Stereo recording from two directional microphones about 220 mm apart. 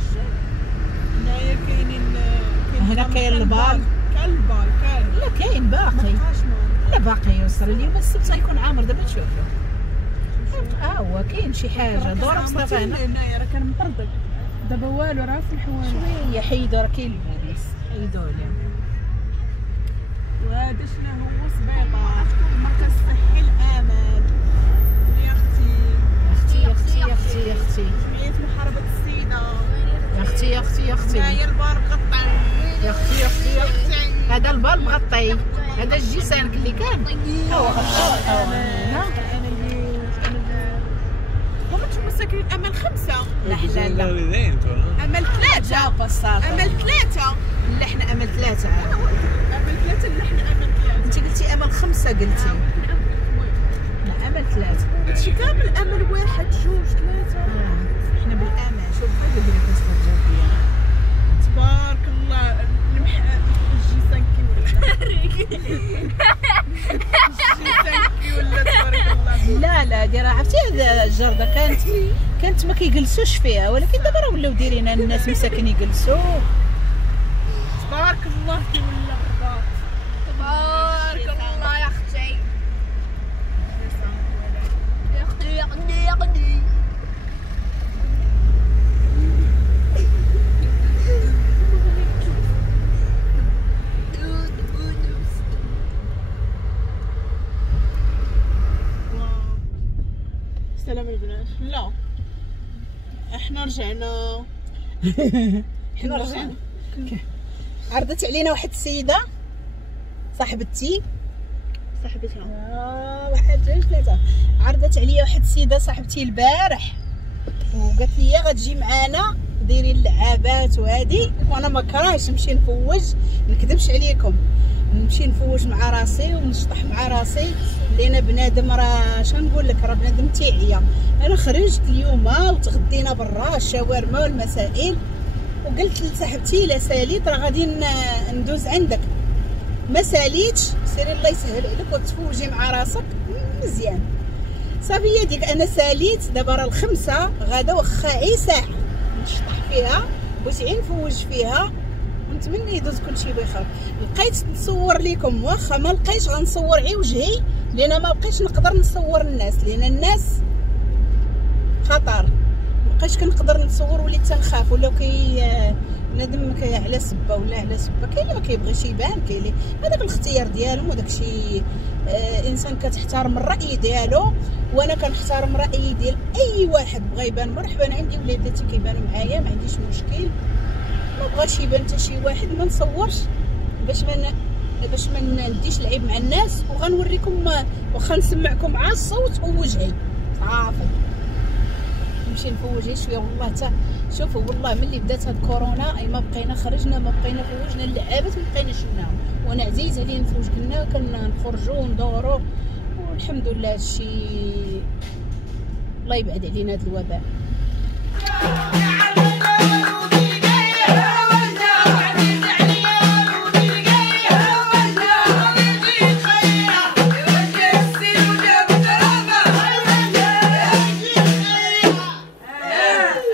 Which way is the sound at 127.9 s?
15° right (ahead or behind).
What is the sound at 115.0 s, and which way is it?
A woman's voice, 20° right (ahead or behind).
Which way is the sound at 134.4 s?
10° right (ahead or behind).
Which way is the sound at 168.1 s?
10° right (ahead or behind).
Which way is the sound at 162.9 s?
10° right (ahead or behind).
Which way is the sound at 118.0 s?
20° right (ahead or behind).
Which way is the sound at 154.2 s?
10° right (ahead or behind).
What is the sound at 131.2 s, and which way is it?
Speech, 10° right (ahead or behind).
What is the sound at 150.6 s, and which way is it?
A woman's voice, 15° right (ahead or behind).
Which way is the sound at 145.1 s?
10° right (ahead or behind).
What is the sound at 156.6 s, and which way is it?
A woman's voice, 20° right (ahead or behind).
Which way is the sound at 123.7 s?
10° right (ahead or behind).